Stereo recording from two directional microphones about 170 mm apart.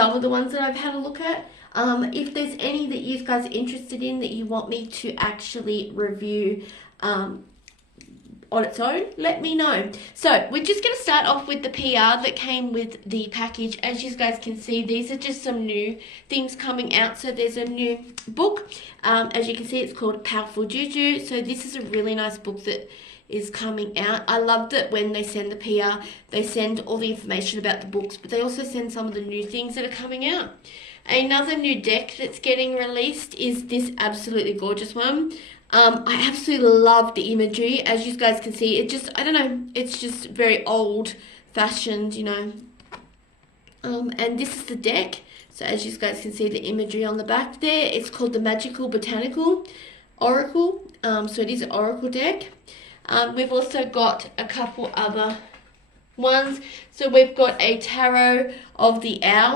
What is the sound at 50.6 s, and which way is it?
A woman's voice, 30° left (ahead or behind).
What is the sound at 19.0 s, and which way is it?
A woman's voice, 20° left (ahead or behind).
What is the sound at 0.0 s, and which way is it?
A woman's voice, 20° left (ahead or behind).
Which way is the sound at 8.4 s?
25° left (ahead or behind).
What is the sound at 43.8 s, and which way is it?
A woman's voice, 25° left (ahead or behind).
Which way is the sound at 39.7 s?
25° left (ahead or behind).